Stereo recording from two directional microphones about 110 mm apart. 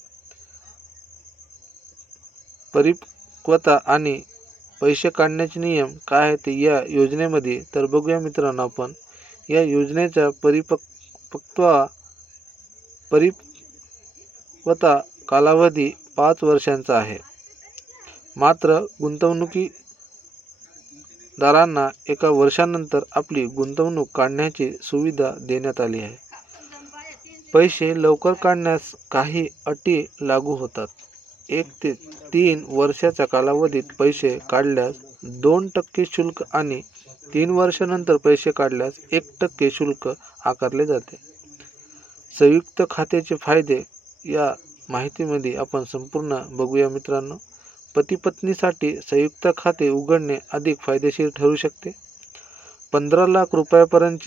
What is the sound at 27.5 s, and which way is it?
Speech, 15° right (ahead or behind).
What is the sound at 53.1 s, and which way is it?
Speech, 15° right (ahead or behind).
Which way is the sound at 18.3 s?
15° right (ahead or behind).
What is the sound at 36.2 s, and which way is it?
Speech, 20° right (ahead or behind).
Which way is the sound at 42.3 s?
15° right (ahead or behind).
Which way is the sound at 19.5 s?
15° right (ahead or behind).